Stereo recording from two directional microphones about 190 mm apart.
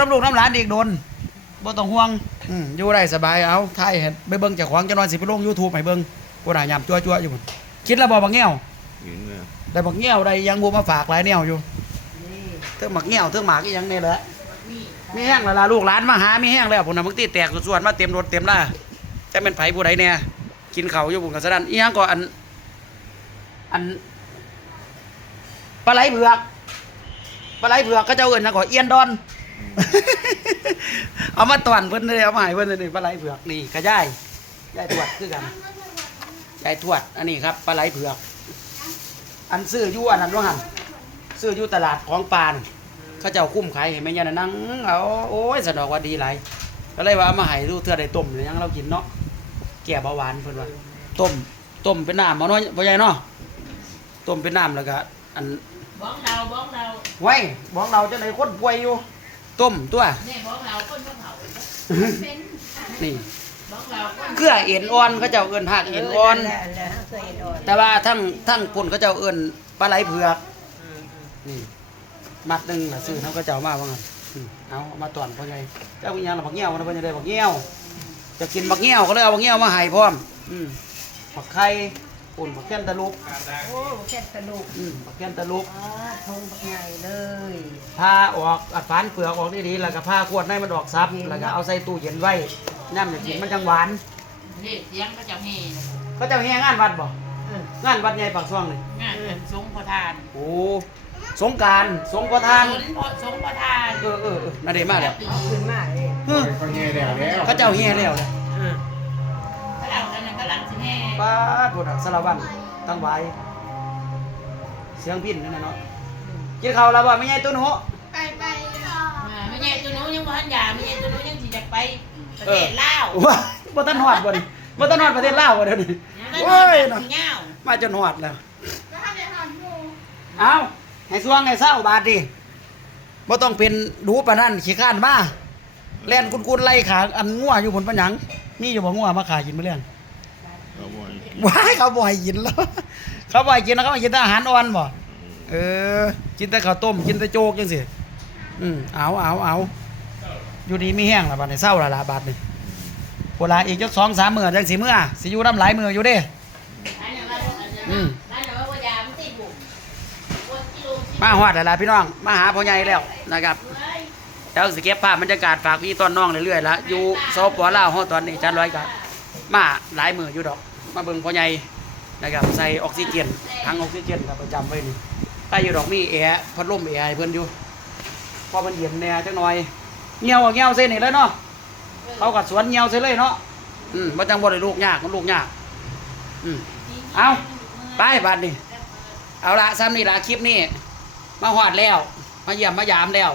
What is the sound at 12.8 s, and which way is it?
A man's voice, 20° left (ahead or behind).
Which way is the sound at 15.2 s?
15° left (ahead or behind).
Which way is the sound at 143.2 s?
5° left (ahead or behind).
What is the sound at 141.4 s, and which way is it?
Speech, 15° left (ahead or behind).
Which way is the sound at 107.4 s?
20° left (ahead or behind).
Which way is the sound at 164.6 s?
5° left (ahead or behind).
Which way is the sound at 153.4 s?
5° left (ahead or behind).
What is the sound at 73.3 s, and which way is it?
Speech, 15° left (ahead or behind).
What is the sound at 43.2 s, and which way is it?
A man's voice, 15° left (ahead or behind).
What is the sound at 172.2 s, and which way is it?
Speech, 10° left (ahead or behind).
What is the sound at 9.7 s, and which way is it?
A man's voice, 30° left (ahead or behind).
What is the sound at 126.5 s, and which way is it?
Speech, 20° left (ahead or behind).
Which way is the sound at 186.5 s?
15° left (ahead or behind).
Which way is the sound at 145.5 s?
15° left (ahead or behind).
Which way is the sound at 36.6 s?
20° left (ahead or behind).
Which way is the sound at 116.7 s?
15° left (ahead or behind).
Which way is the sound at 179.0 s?
10° left (ahead or behind).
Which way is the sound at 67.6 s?
10° left (ahead or behind).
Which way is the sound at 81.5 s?
5° left (ahead or behind).